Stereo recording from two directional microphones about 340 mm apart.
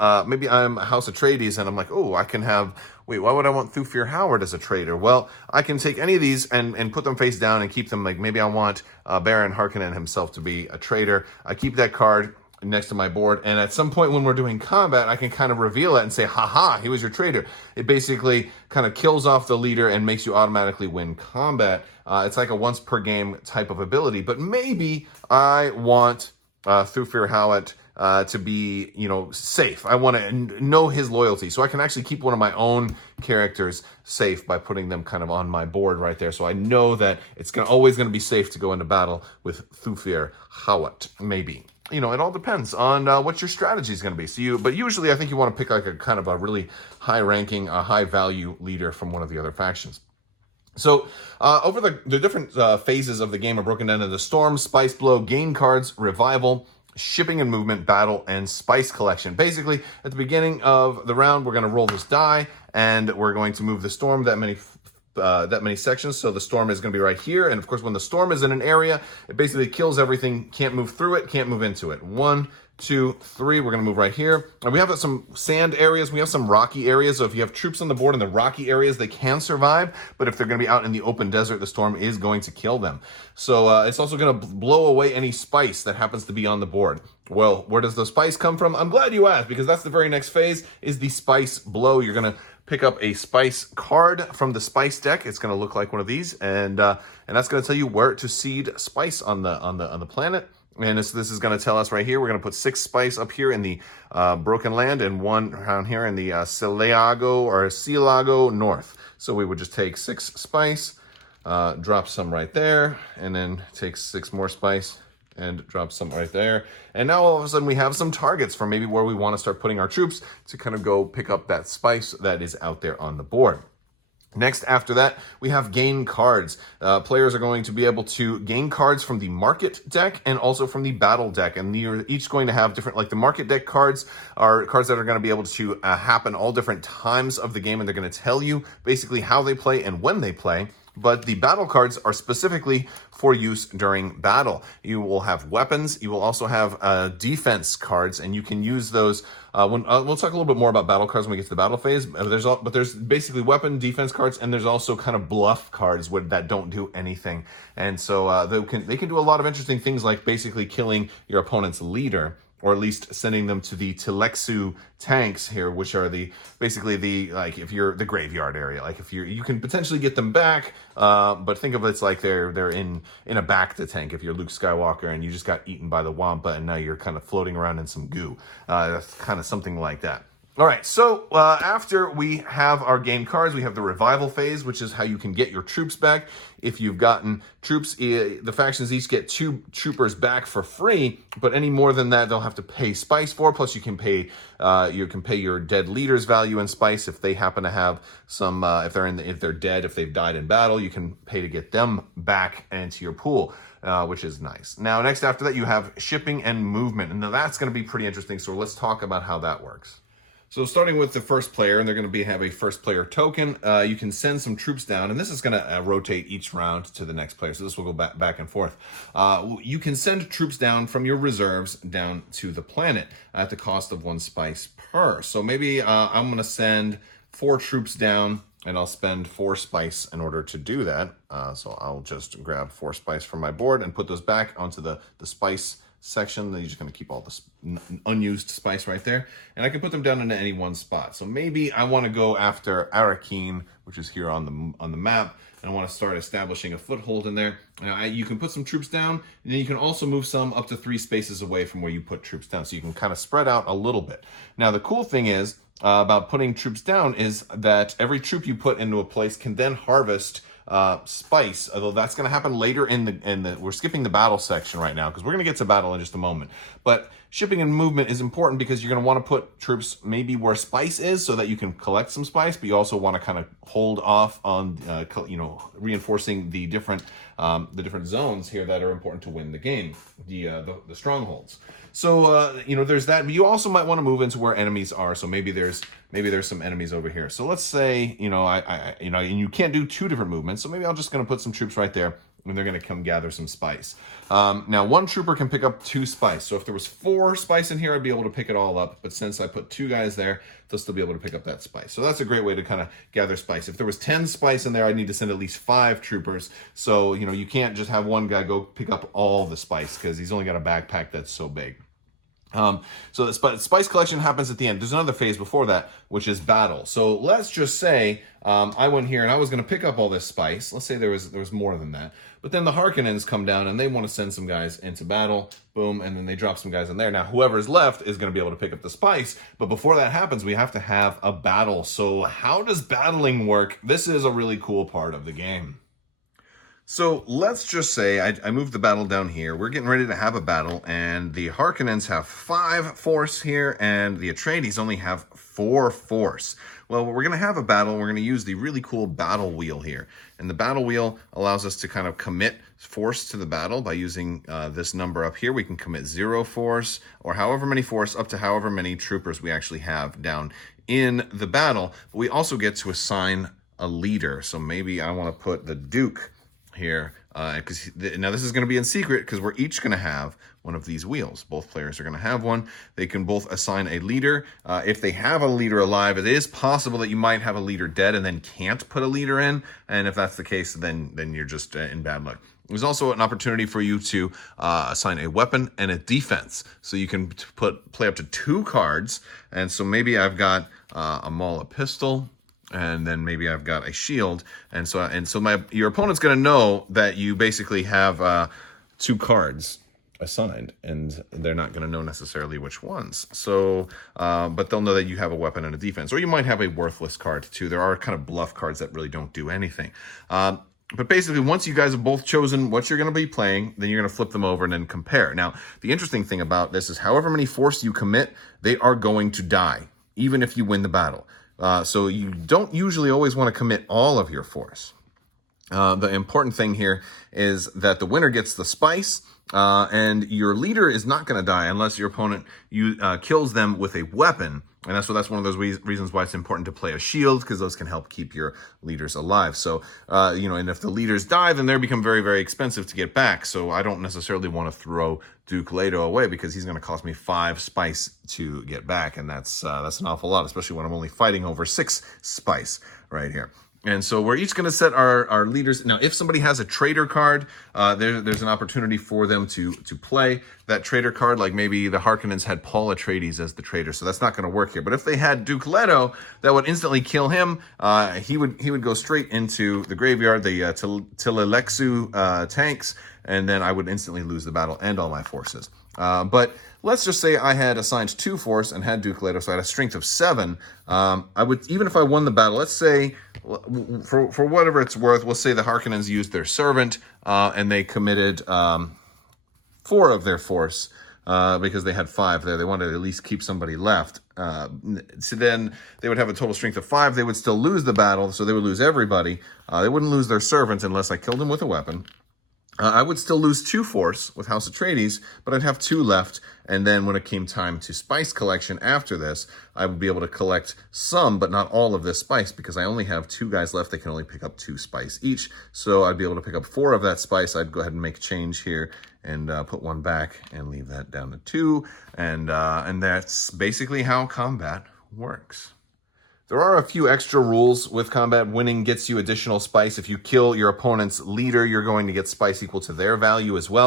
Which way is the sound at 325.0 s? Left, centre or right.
Right.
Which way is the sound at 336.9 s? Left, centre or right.
Centre.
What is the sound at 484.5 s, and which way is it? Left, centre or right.
Speech, centre.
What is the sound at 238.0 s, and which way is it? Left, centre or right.
Speech, right.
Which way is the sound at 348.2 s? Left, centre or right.
Centre.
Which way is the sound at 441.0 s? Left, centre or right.
Centre.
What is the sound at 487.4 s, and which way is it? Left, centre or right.
Speech, centre.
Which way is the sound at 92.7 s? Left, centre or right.
Centre.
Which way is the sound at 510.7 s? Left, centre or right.
Centre.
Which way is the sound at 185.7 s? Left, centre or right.
Centre.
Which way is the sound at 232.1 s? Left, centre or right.
Centre.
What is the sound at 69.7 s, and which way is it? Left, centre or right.
Speech, centre.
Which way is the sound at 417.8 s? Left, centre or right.
Centre.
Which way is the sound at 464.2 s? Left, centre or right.
Centre.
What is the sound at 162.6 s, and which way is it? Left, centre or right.
Speech, centre.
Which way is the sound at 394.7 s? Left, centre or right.
Centre.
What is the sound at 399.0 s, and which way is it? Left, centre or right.
Speech, right.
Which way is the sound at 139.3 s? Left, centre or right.
Centre.